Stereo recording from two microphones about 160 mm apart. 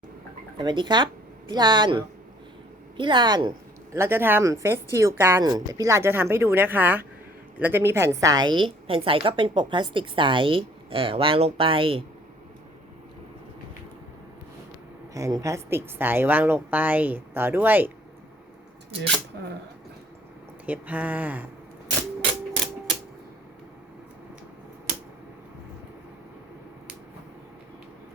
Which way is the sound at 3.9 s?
15° right (ahead or behind).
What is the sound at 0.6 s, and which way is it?
Speech, 30° right (ahead or behind).